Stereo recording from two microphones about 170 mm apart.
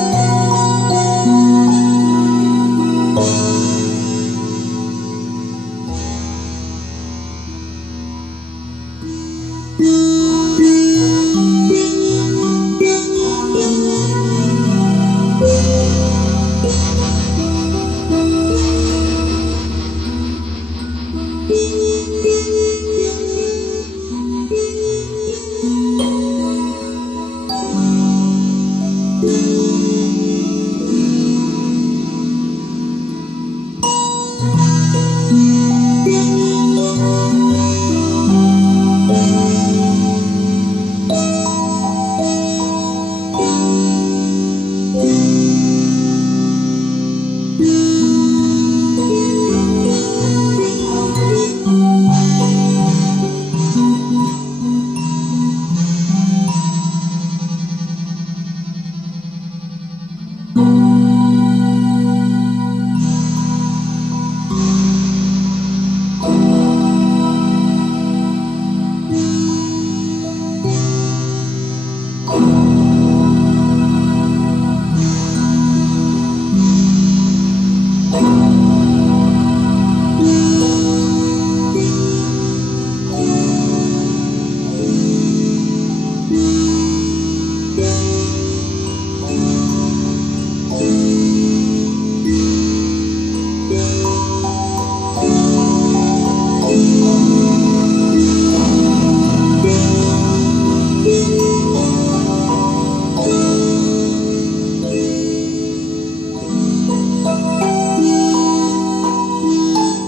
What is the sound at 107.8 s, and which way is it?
Music, 35° right (ahead or behind).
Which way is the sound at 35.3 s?
35° right (ahead or behind).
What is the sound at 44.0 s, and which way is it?
Music, 35° right (ahead or behind).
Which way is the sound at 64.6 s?
30° right (ahead or behind).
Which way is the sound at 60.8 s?
35° right (ahead or behind).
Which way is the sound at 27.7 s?
35° right (ahead or behind).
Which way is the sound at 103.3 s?
35° right (ahead or behind).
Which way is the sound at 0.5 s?
35° right (ahead or behind).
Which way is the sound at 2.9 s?
35° right (ahead or behind).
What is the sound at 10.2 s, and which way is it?
Music, 35° right (ahead or behind).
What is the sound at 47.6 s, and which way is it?
Music, 35° right (ahead or behind).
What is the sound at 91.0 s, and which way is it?
Music, 35° right (ahead or behind).